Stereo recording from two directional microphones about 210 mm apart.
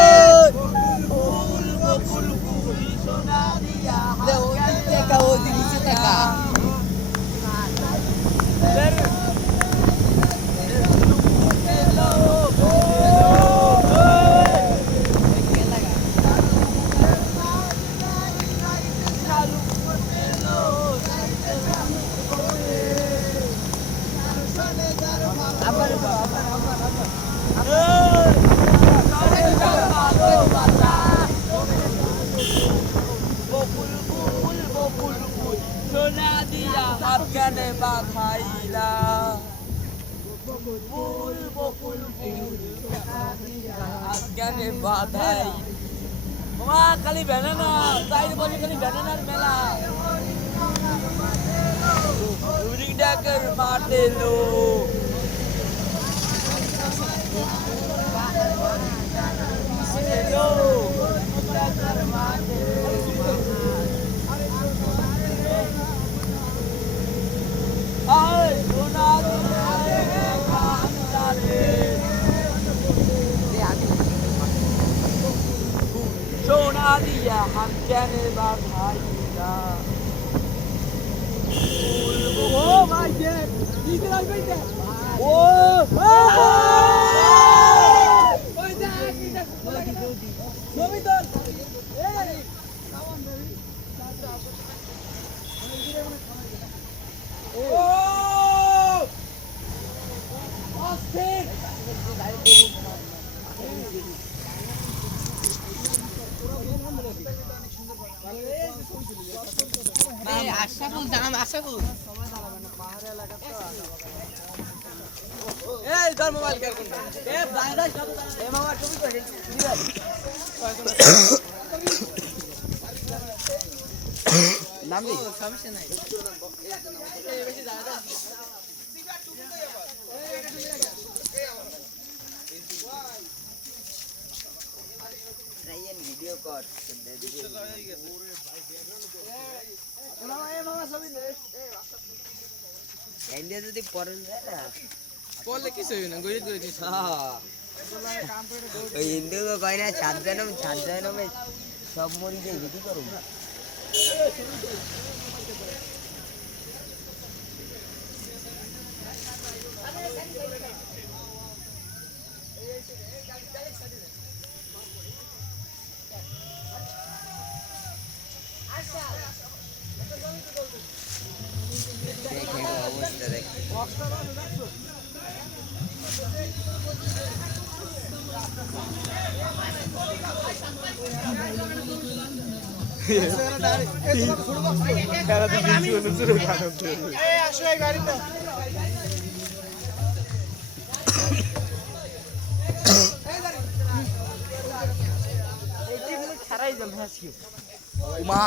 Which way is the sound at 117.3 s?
50° left (ahead or behind).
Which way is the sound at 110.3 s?
35° left (ahead or behind).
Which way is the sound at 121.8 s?
10° right (ahead or behind).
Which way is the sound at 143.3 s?
50° right (ahead or behind).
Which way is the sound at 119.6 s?
10° right (ahead or behind).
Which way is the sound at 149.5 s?
40° left (ahead or behind).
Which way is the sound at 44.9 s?
25° left (ahead or behind).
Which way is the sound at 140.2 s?
40° left (ahead or behind).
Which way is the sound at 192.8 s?
20° right (ahead or behind).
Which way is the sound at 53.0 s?
20° left (ahead or behind).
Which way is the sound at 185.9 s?
15° right (ahead or behind).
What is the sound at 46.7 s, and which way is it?
Speech, 25° left (ahead or behind).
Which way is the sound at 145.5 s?
50° left (ahead or behind).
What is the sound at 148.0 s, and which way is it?
Speech, 50° left (ahead or behind).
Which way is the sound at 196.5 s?
30° right (ahead or behind).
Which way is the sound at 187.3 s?
35° left (ahead or behind).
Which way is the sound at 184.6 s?
50° right (ahead or behind).